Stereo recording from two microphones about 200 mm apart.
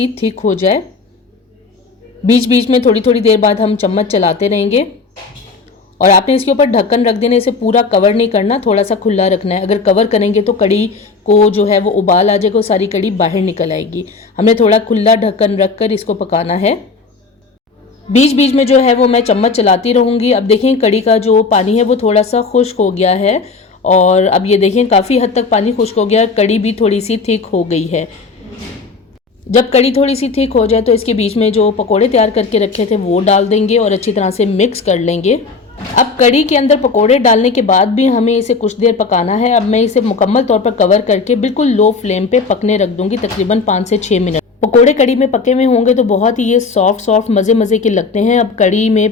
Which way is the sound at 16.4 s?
30° left (ahead or behind).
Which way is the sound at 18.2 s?
30° left (ahead or behind).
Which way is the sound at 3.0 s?
30° left (ahead or behind).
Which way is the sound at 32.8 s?
35° left (ahead or behind).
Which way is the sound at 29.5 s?
30° left (ahead or behind).